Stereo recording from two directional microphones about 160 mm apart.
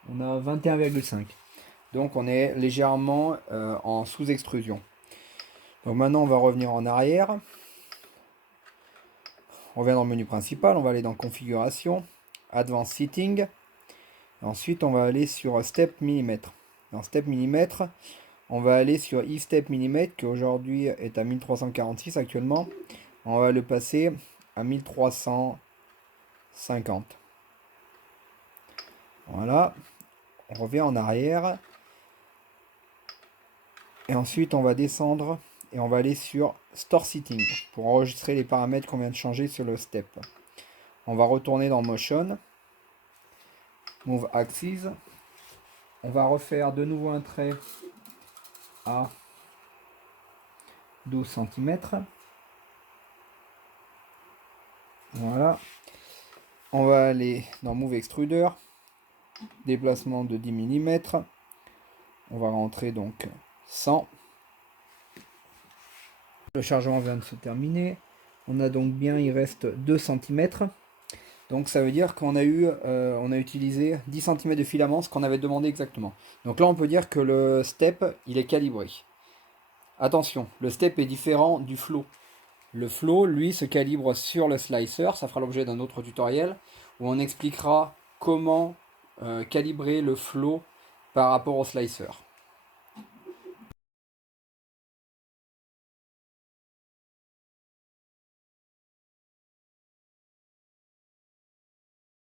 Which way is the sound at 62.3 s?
45° right (ahead or behind).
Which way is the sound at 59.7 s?
45° right (ahead or behind).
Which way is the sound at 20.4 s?
60° right (ahead or behind).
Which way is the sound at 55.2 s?
75° right (ahead or behind).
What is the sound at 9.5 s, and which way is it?
Speech, 60° right (ahead or behind).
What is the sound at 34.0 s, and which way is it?
Speech, 60° right (ahead or behind).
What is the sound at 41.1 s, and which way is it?
Speech, 55° right (ahead or behind).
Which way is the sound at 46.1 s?
90° right.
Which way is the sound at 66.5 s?
70° right (ahead or behind).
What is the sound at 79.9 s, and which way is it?
Speech, 35° right (ahead or behind).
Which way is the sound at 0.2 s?
50° right (ahead or behind).